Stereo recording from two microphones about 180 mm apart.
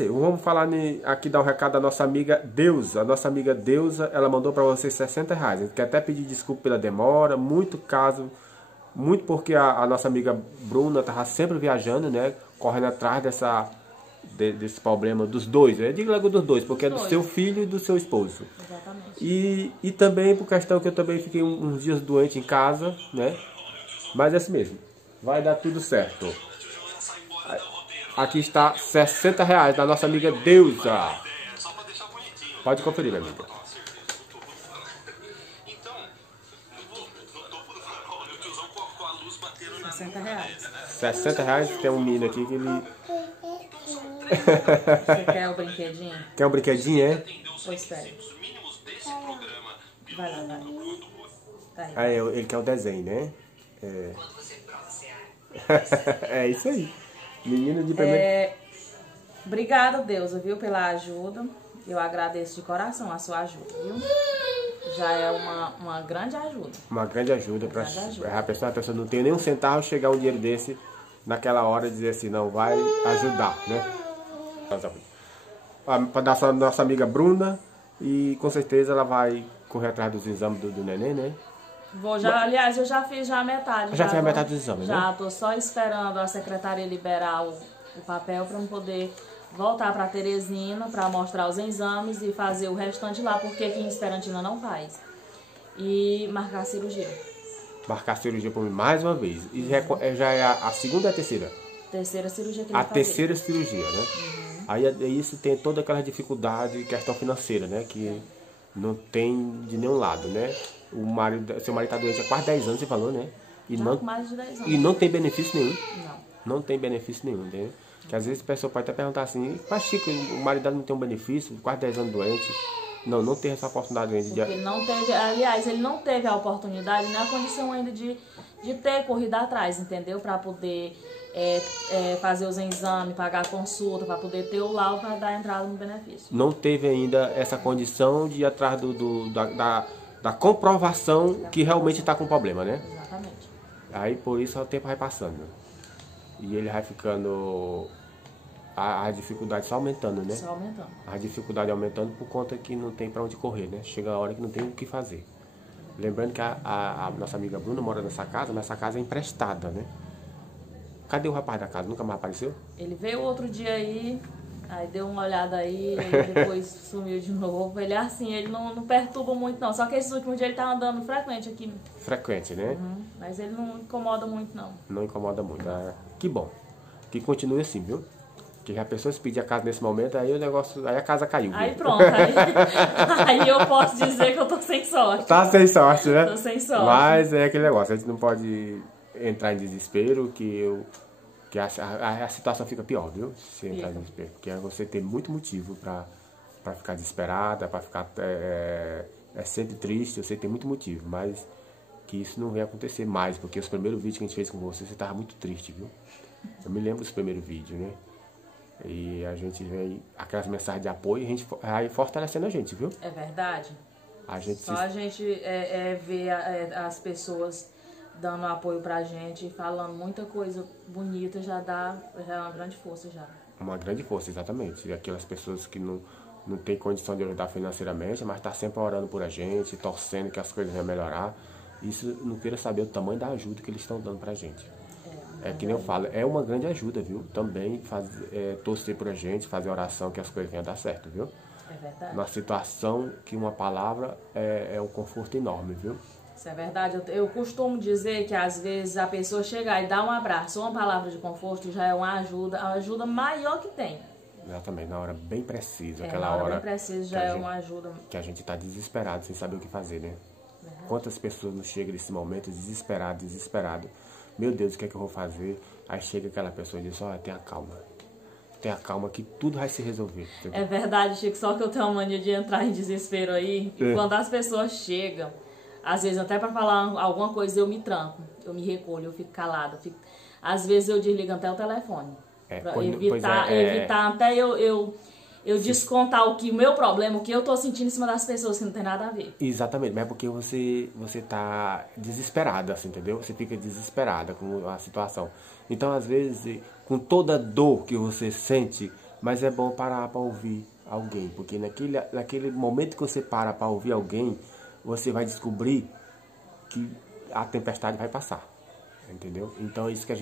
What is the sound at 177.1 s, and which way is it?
A woman's voice, 5° right (ahead or behind).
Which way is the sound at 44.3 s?
15° right (ahead or behind).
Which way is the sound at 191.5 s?
10° right (ahead or behind).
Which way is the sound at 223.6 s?
5° right (ahead or behind).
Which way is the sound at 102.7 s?
10° right (ahead or behind).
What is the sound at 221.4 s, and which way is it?
Speech, centre (ahead or behind).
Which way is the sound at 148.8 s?
10° right (ahead or behind).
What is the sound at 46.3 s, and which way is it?
Speech, 15° right (ahead or behind).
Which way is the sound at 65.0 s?
Centre (ahead or behind).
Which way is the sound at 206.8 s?
5° right (ahead or behind).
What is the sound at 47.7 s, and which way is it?
Speech, 5° left (ahead or behind).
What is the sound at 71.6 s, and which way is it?
Speech, 15° right (ahead or behind).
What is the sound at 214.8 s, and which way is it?
Speech, centre (ahead or behind).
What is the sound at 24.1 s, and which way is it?
Speech, 10° right (ahead or behind).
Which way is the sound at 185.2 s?
10° right (ahead or behind).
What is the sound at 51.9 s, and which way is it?
Speech, 15° right (ahead or behind).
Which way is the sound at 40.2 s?
5° right (ahead or behind).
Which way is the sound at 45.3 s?
10° left (ahead or behind).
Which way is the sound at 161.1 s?
5° right (ahead or behind).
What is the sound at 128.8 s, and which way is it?
A woman's voice, centre (ahead or behind).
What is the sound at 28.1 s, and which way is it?
Speech, 10° right (ahead or behind).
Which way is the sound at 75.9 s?
10° right (ahead or behind).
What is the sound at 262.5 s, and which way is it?
Speech, 10° right (ahead or behind).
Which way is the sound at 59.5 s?
5° left (ahead or behind).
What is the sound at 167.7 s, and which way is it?
A woman's voice, centre (ahead or behind).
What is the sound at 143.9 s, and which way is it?
Speech, 10° right (ahead or behind).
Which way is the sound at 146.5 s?
5° right (ahead or behind).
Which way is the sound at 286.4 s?
Centre (ahead or behind).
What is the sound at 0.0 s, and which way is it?
Speech, 10° right (ahead or behind).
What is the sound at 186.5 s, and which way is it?
A woman's voice, centre (ahead or behind).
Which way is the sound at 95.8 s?
5° right (ahead or behind).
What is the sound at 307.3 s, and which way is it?
A woman's voice, 15° right (ahead or behind).